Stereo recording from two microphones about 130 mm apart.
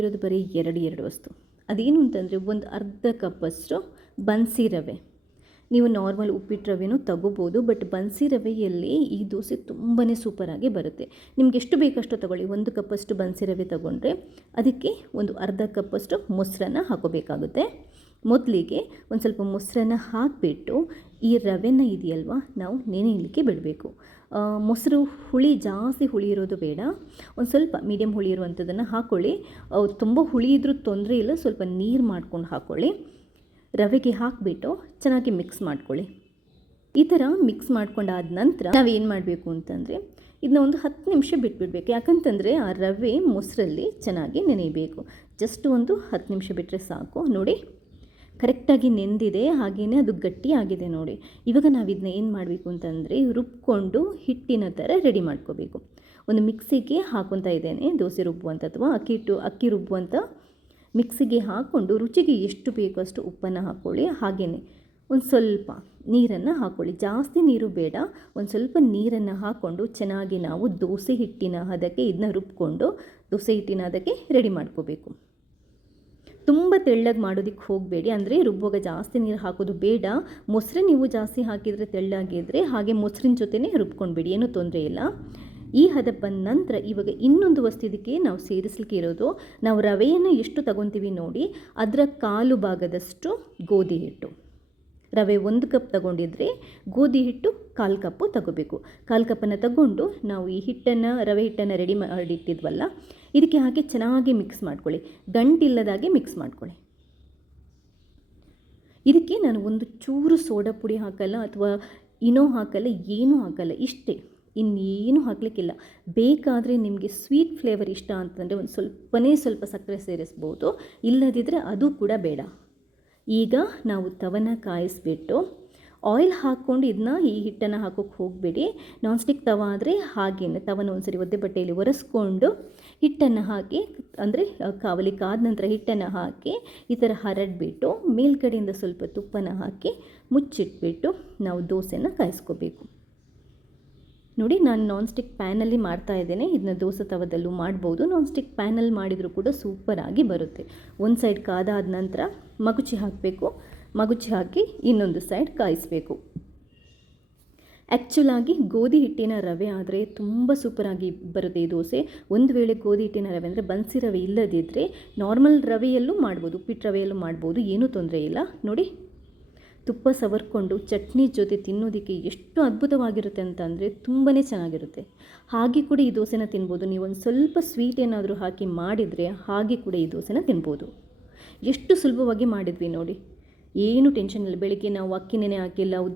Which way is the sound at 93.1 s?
5° right (ahead or behind).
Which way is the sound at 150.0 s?
10° right (ahead or behind).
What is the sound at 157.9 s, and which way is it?
A woman's voice, 10° right (ahead or behind).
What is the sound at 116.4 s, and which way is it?
A woman's voice, 10° right (ahead or behind).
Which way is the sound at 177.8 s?
15° right (ahead or behind).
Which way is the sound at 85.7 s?
10° right (ahead or behind).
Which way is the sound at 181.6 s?
10° right (ahead or behind).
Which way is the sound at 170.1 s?
10° right (ahead or behind).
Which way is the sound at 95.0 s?
15° right (ahead or behind).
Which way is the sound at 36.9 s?
15° right (ahead or behind).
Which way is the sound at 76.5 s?
5° right (ahead or behind).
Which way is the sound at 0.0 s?
10° right (ahead or behind).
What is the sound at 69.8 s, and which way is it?
A woman's voice, 15° right (ahead or behind).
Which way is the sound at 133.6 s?
10° right (ahead or behind).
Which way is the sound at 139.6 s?
20° right (ahead or behind).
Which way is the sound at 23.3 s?
15° right (ahead or behind).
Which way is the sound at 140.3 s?
10° right (ahead or behind).